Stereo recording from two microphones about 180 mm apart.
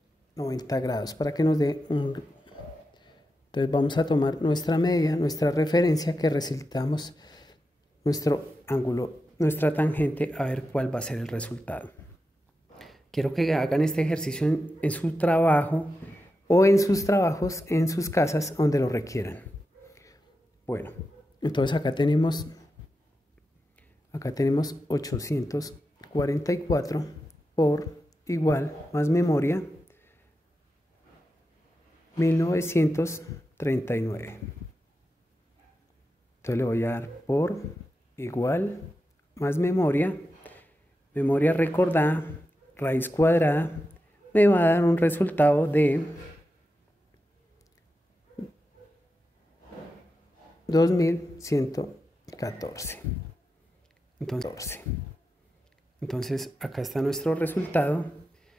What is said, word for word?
noventa grados para que nos dé un... Entonces vamos a tomar nuestra medida, nuestra referencia, que resultamos nuestro ángulo, nuestra tangente, a ver cuál va a ser el resultado. Quiero que hagan este ejercicio en, en su trabajo o en sus trabajos, en sus casas, donde lo requieran. Bueno, entonces acá tenemos, acá tenemos ochocientos cuarenta y cuatro por igual más memoria mil novecientos treinta y nueve. Entonces le voy a dar por igual más memoria, memoria recordada, raíz cuadrada, me va a dar un resultado de dos mil ciento catorce. Entonces, entonces acá está nuestro resultado.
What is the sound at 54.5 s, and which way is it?
Speech, 15° left (ahead or behind).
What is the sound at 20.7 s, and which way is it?
A man's voice, 10° left (ahead or behind).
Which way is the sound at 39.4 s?
15° left (ahead or behind).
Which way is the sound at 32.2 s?
15° left (ahead or behind).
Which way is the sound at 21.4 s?
25° left (ahead or behind).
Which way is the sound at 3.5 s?
25° left (ahead or behind).